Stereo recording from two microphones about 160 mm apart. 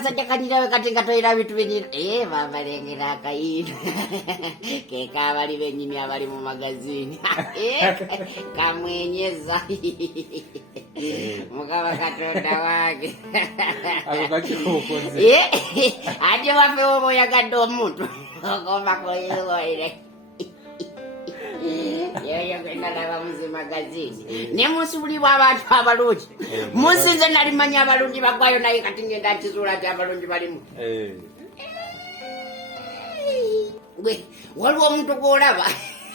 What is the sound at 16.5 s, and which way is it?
Speech, 40° left (ahead or behind).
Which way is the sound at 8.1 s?
40° left (ahead or behind).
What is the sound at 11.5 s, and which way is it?
Speech, 35° left (ahead or behind).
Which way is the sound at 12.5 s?
45° left (ahead or behind).